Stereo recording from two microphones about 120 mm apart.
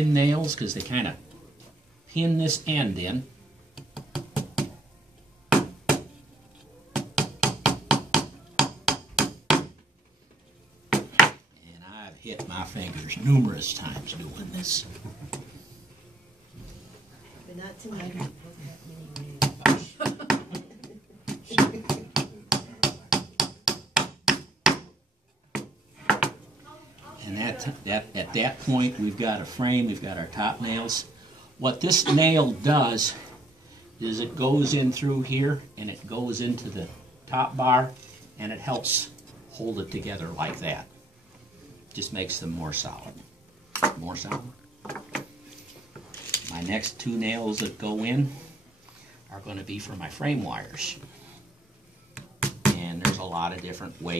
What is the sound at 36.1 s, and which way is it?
Speech, 25° right (ahead or behind).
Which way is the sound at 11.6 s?
30° right (ahead or behind).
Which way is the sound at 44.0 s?
15° right (ahead or behind).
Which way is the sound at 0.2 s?
30° right (ahead or behind).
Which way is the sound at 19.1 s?
5° right (ahead or behind).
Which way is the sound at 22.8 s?
5° right (ahead or behind).